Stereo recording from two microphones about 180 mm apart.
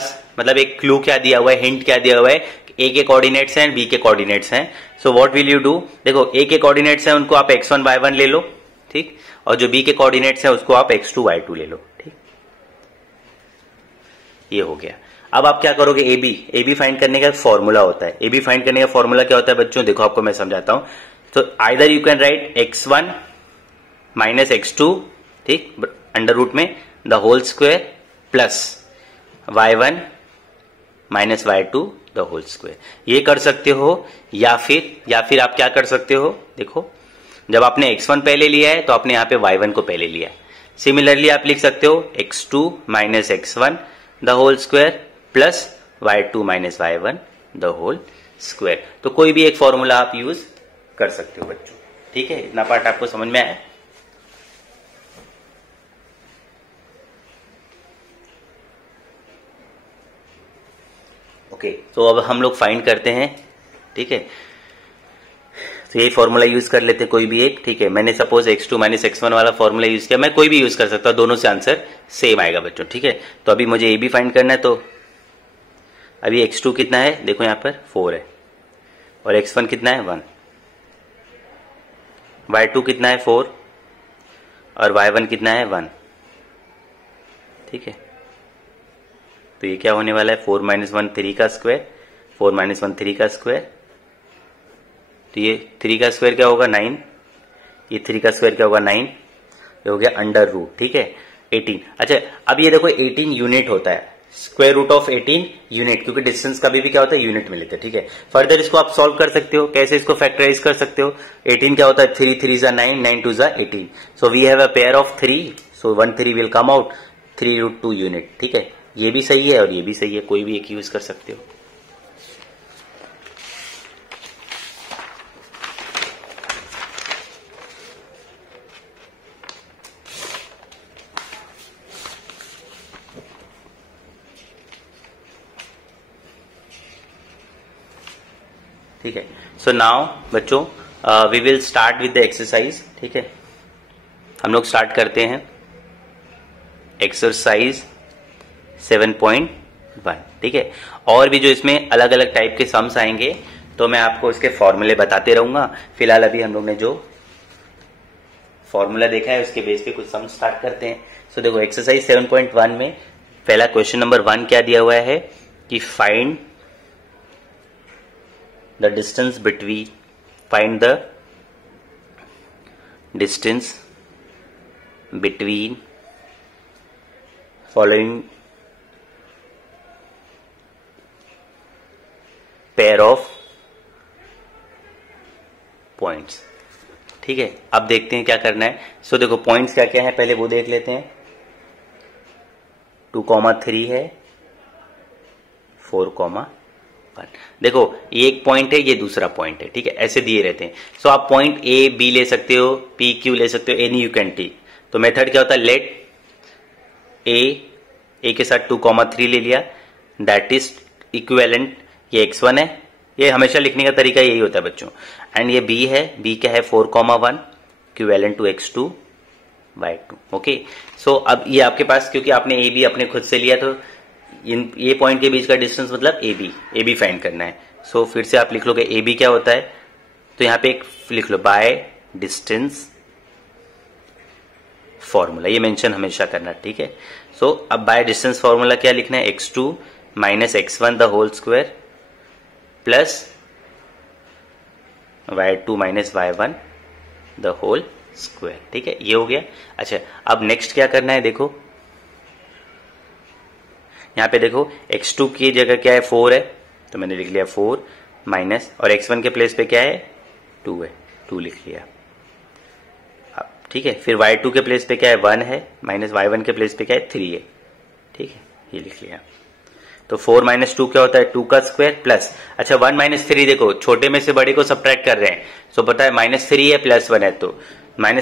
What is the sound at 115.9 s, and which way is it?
A man's voice, 15° right (ahead or behind).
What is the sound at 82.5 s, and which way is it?
Speech, 5° right (ahead or behind).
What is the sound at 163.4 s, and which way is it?
Speech, centre (ahead or behind).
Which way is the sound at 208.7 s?
Centre (ahead or behind).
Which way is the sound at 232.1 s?
Centre (ahead or behind).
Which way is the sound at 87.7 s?
5° right (ahead or behind).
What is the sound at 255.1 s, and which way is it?
A man's voice, 5° right (ahead or behind).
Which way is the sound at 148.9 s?
5° right (ahead or behind).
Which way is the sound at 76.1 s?
5° right (ahead or behind).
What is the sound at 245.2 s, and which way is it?
Speech, centre (ahead or behind).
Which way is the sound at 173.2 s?
Centre (ahead or behind).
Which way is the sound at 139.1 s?
10° right (ahead or behind).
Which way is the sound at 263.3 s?
5° right (ahead or behind).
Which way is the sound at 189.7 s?
15° right (ahead or behind).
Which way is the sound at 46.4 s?
Centre (ahead or behind).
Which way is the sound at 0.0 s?
Centre (ahead or behind).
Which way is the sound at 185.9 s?
5° right (ahead or behind).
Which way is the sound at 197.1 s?
Centre (ahead or behind).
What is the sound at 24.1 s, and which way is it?
Speech, 5° left (ahead or behind).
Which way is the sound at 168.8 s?
25° right (ahead or behind).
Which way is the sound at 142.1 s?
20° right (ahead or behind).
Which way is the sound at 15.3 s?
10° left (ahead or behind).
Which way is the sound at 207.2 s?
Centre (ahead or behind).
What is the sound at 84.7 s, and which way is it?
Speech, centre (ahead or behind).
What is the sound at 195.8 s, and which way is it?
Speech, 15° right (ahead or behind).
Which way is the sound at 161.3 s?
20° right (ahead or behind).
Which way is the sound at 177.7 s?
20° right (ahead or behind).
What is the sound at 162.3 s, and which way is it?
A man's voice, 20° right (ahead or behind).